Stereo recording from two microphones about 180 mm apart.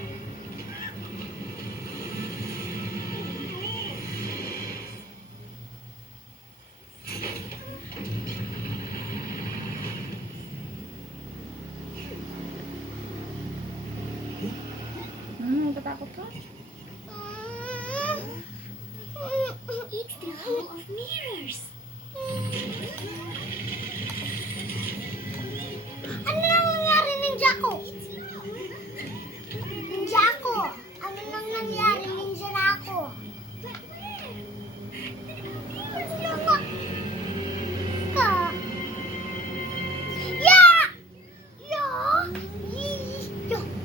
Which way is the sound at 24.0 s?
55° left (ahead or behind).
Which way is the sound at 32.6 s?
10° left (ahead or behind).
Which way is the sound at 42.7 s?
10° left (ahead or behind).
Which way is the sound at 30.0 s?
15° left (ahead or behind).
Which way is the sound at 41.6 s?
Centre (ahead or behind).